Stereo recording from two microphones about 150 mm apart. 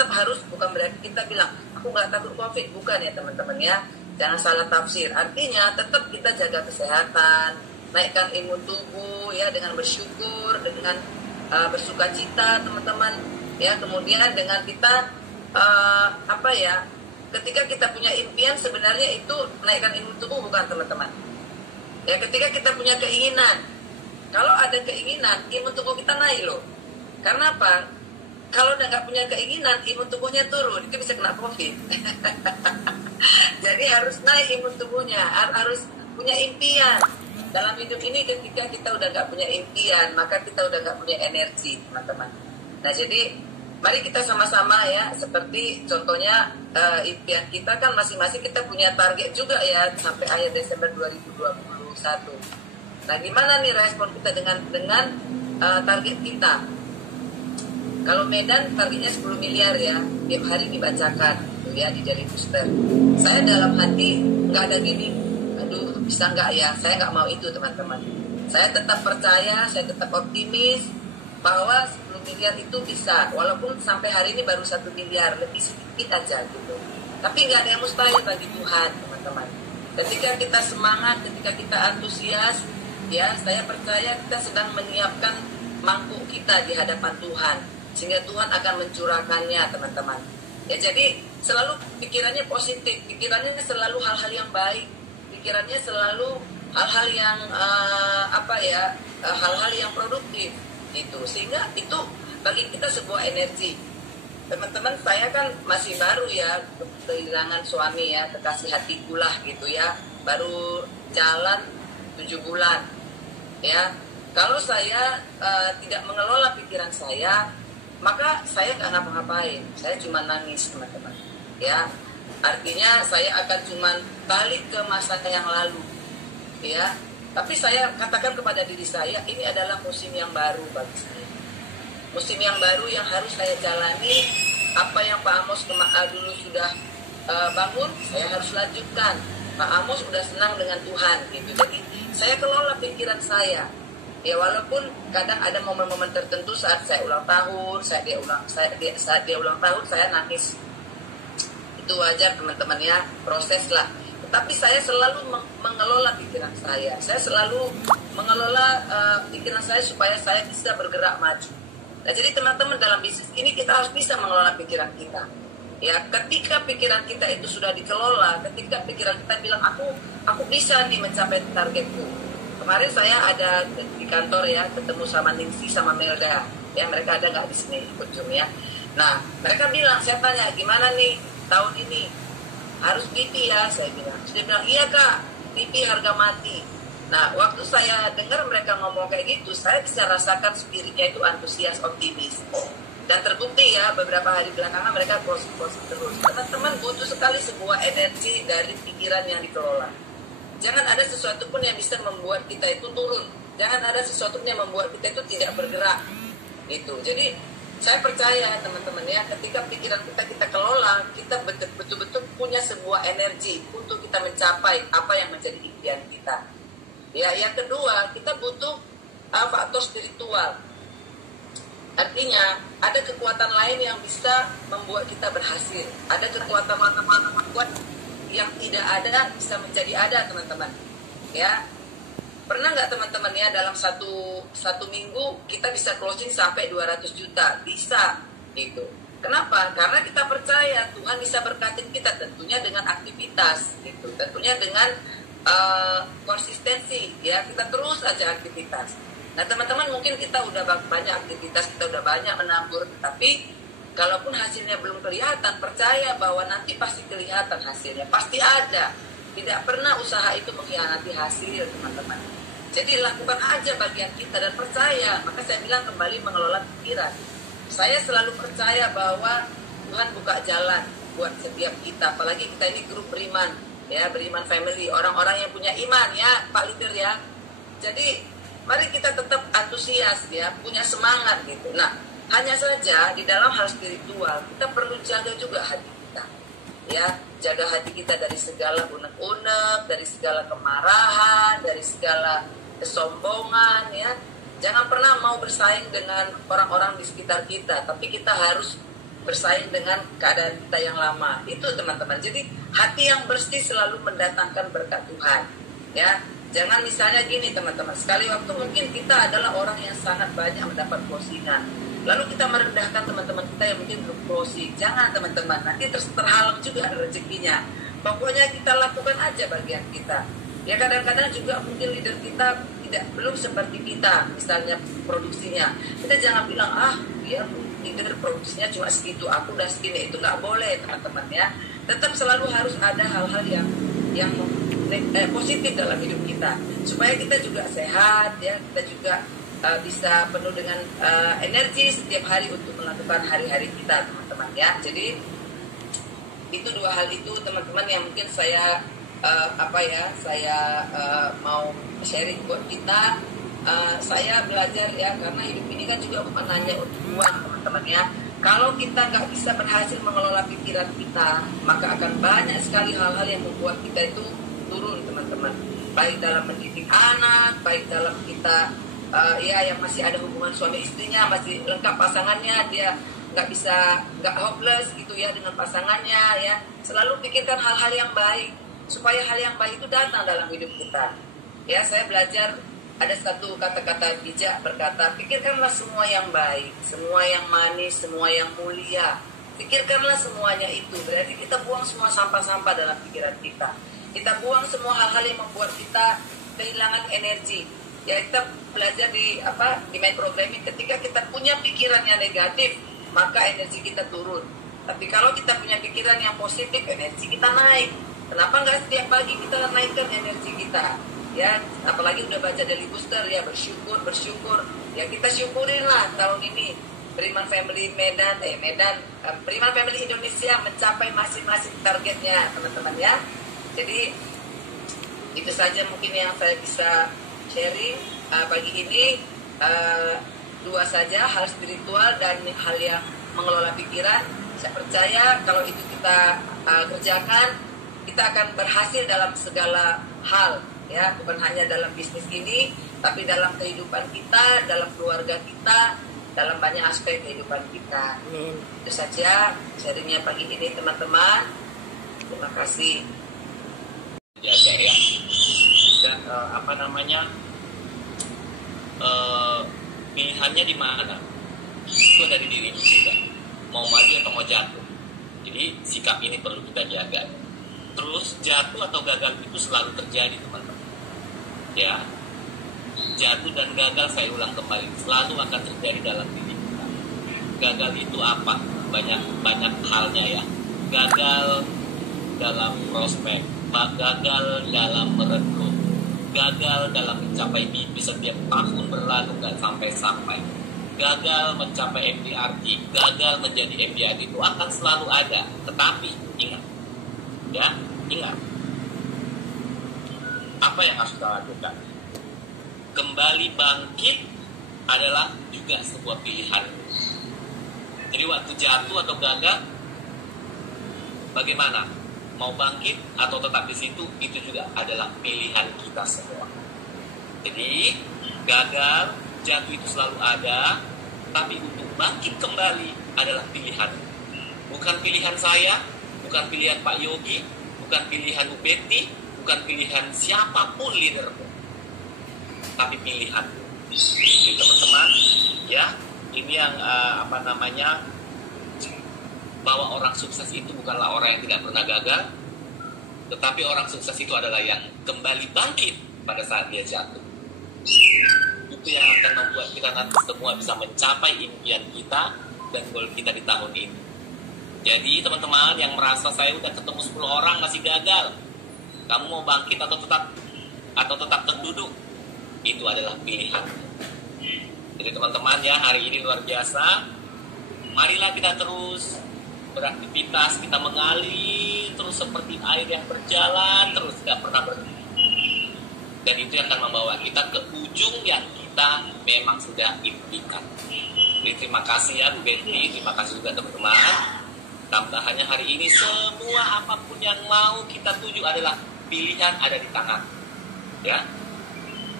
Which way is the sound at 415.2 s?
55° left (ahead or behind).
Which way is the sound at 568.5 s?
40° left (ahead or behind).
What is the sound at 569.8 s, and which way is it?
A man's voice, 40° left (ahead or behind).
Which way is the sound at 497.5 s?
40° left (ahead or behind).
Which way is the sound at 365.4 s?
55° left (ahead or behind).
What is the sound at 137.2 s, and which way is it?
Speech, 35° left (ahead or behind).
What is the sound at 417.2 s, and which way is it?
Speech, 55° left (ahead or behind).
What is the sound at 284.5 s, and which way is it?
A man's voice, 35° left (ahead or behind).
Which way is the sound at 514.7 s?
50° left (ahead or behind).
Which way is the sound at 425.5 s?
55° left (ahead or behind).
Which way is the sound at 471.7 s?
40° left (ahead or behind).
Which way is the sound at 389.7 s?
55° left (ahead or behind).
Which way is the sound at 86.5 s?
35° left (ahead or behind).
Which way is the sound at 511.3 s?
45° left (ahead or behind).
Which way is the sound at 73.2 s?
30° left (ahead or behind).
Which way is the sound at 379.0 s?
50° left (ahead or behind).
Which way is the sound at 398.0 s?
55° left (ahead or behind).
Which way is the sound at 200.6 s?
35° left (ahead or behind).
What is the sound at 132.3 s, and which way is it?
Speech, 35° left (ahead or behind).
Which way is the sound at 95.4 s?
35° left (ahead or behind).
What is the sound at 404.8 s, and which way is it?
A woman's voice, 55° left (ahead or behind).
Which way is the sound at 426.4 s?
55° left (ahead or behind).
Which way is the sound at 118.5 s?
35° left (ahead or behind).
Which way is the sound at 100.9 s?
35° left (ahead or behind).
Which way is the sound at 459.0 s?
40° left (ahead or behind).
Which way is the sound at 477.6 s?
40° left (ahead or behind).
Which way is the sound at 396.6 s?
55° left (ahead or behind).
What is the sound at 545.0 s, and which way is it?
Speech, 50° left (ahead or behind).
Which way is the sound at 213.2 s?
30° left (ahead or behind).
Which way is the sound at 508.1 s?
45° left (ahead or behind).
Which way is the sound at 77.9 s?
30° left (ahead or behind).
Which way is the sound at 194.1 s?
25° left (ahead or behind).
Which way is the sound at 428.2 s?
55° left (ahead or behind).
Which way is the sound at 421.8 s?
55° left (ahead or behind).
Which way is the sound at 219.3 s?
30° left (ahead or behind).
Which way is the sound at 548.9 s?
45° left (ahead or behind).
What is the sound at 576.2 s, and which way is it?
A man's voice, 40° left (ahead or behind).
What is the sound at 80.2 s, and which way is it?
A woman's voice, 30° left (ahead or behind).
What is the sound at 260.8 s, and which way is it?
A woman's voice, 30° left (ahead or behind).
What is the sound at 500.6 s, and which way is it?
A man's voice, 40° left (ahead or behind).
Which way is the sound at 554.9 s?
40° left (ahead or behind).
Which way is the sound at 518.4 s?
45° left (ahead or behind).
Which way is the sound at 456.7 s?
35° left (ahead or behind).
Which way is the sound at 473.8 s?
40° left (ahead or behind).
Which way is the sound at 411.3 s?
50° left (ahead or behind).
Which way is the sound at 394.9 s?
55° left (ahead or behind).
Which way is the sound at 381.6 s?
55° left (ahead or behind).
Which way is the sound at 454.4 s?
35° left (ahead or behind).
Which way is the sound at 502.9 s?
40° left (ahead or behind).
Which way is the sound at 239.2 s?
30° left (ahead or behind).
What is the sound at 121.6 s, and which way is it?
Speech, 30° left (ahead or behind).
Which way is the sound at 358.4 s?
50° left (ahead or behind).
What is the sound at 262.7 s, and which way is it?
A woman's voice, 30° left (ahead or behind).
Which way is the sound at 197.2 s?
30° left (ahead or behind).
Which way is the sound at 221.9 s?
30° left (ahead or behind).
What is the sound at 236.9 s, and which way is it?
A man's voice, 35° left (ahead or behind).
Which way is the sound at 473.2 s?
40° left (ahead or behind).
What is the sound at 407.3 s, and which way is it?
Speech, 50° left (ahead or behind).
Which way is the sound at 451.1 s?
50° left (ahead or behind).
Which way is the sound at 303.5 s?
45° left (ahead or behind).